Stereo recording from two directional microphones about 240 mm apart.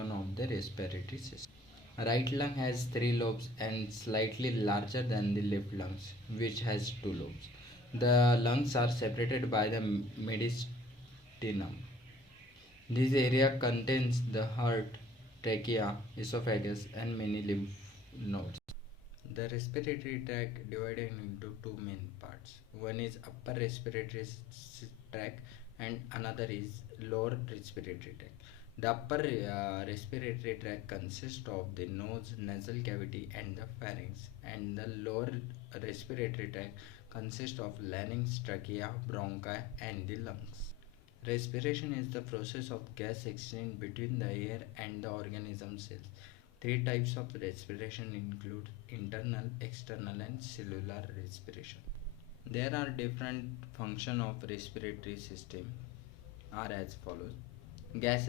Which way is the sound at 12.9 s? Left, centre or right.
Centre.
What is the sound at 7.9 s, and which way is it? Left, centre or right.
Speech, centre.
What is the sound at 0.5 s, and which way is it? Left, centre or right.
Speech, centre.